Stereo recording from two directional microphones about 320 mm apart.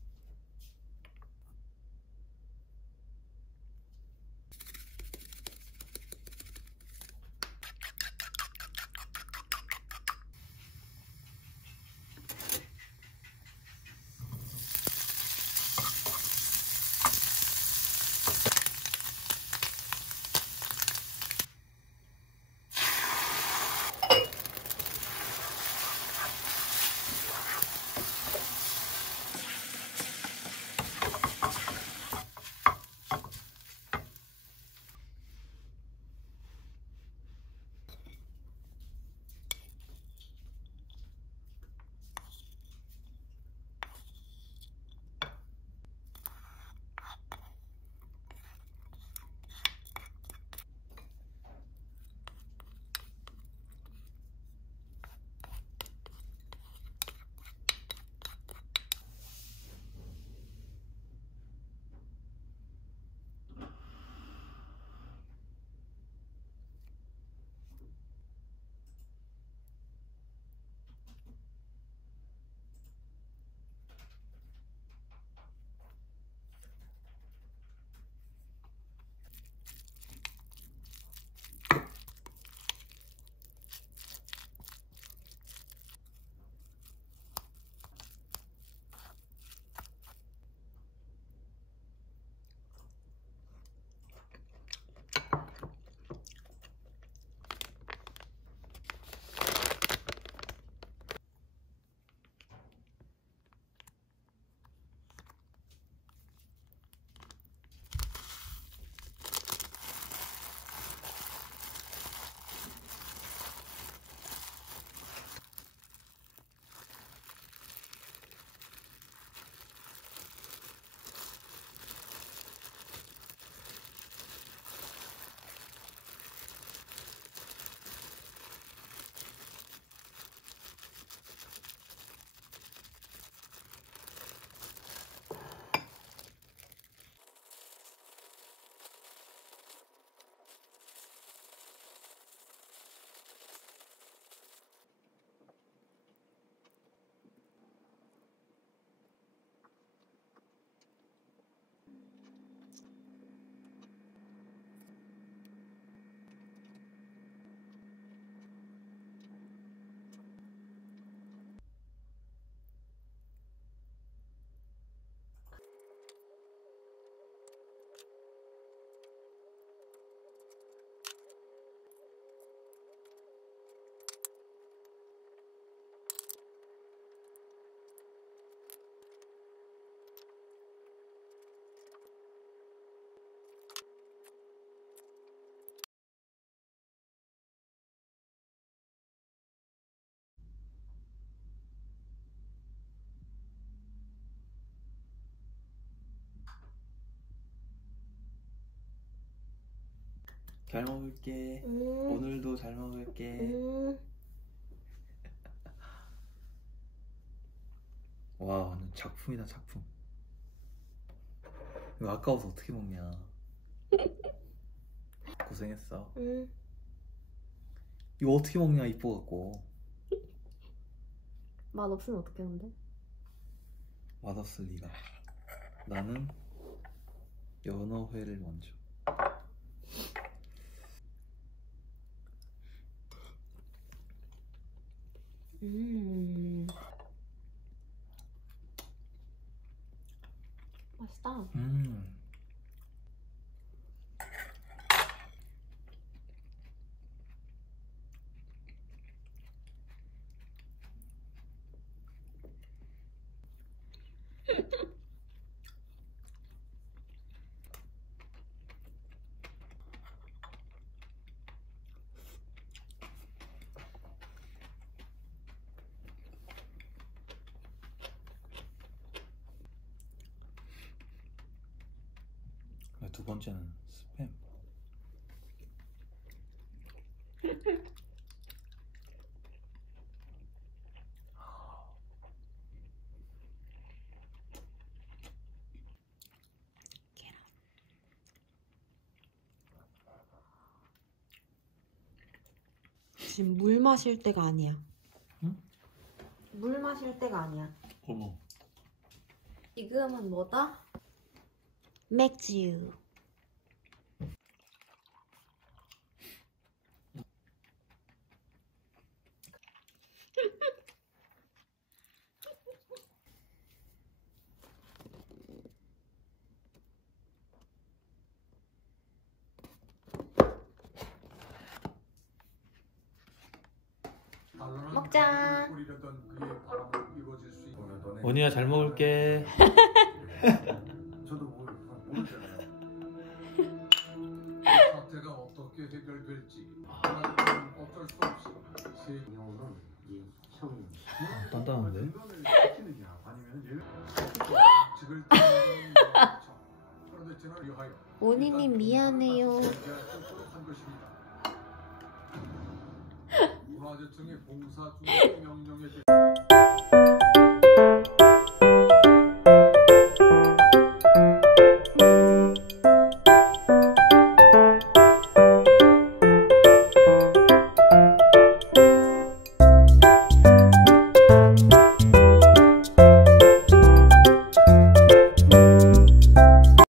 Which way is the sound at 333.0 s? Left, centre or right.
Left.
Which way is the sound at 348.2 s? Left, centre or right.
Left.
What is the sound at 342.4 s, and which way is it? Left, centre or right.
Hiccup, left.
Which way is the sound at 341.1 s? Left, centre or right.
Left.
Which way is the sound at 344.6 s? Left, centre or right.
Left.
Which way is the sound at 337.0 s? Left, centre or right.
Centre.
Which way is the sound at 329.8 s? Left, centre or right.
Left.